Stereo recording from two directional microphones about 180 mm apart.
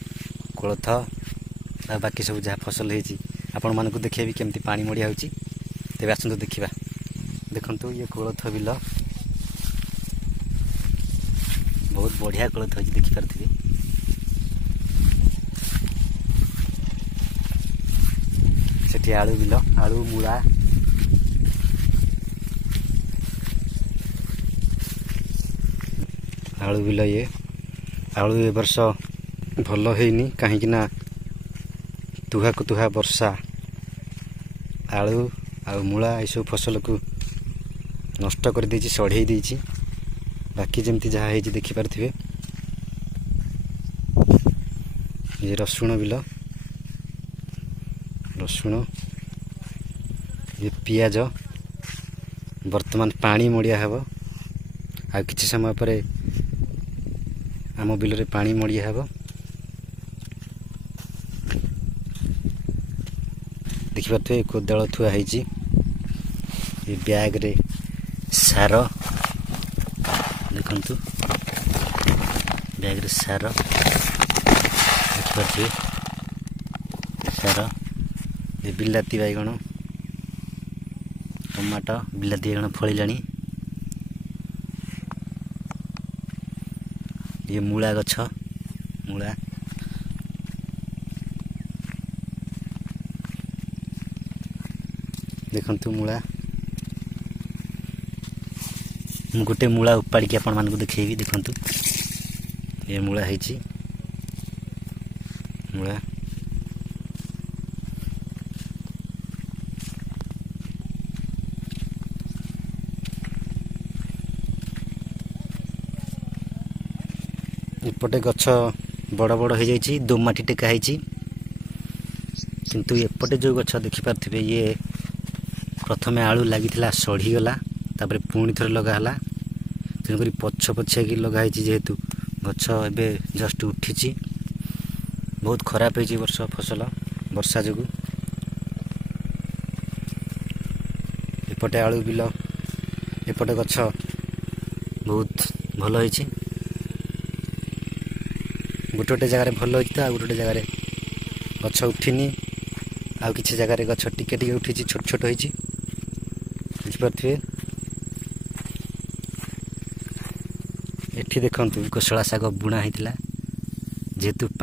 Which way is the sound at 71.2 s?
50° left (ahead or behind).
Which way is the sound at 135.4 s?
5° right (ahead or behind).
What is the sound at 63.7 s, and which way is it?
Speech, centre (ahead or behind).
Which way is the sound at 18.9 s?
15° right (ahead or behind).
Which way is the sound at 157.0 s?
5° left (ahead or behind).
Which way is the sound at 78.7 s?
Centre (ahead or behind).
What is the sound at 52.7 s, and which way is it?
Speech, centre (ahead or behind).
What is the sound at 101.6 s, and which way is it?
Speech, 55° left (ahead or behind).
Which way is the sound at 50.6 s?
Centre (ahead or behind).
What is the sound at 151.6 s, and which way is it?
Speech, centre (ahead or behind).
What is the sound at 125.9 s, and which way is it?
Speech, centre (ahead or behind).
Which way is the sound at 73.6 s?
60° left (ahead or behind).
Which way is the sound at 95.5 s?
20° left (ahead or behind).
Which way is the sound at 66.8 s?
5° right (ahead or behind).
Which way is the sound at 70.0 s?
10° left (ahead or behind).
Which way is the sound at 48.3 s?
Centre (ahead or behind).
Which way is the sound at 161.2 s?
10° left (ahead or behind).